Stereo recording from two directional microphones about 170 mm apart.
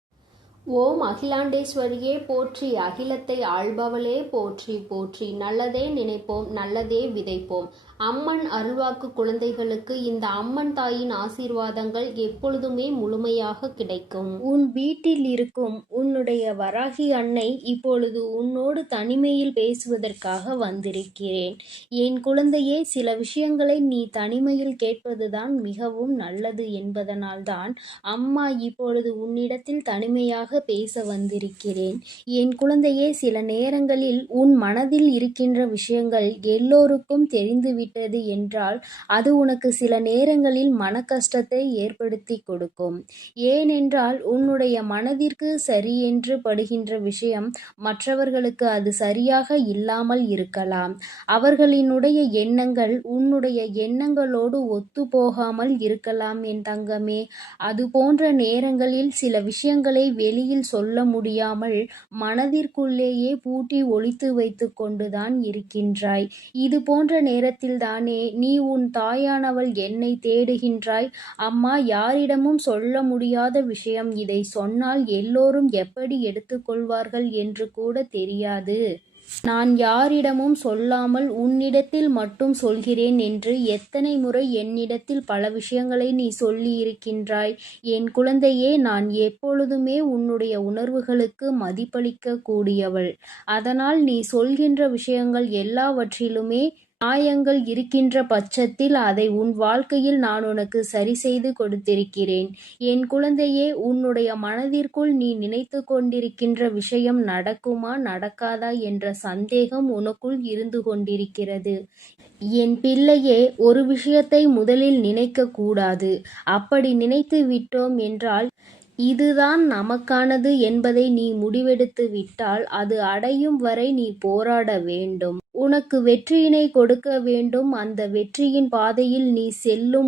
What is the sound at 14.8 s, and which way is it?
Speech, 35° right (ahead or behind).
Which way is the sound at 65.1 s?
20° right (ahead or behind).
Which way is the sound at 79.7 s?
25° right (ahead or behind).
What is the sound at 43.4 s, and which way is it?
A woman's voice, 20° right (ahead or behind).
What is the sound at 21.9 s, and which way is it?
Speech, 30° right (ahead or behind).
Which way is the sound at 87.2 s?
20° right (ahead or behind).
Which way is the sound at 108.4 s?
15° right (ahead or behind).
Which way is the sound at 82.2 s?
20° right (ahead or behind).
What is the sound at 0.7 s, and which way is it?
Speech, 25° right (ahead or behind).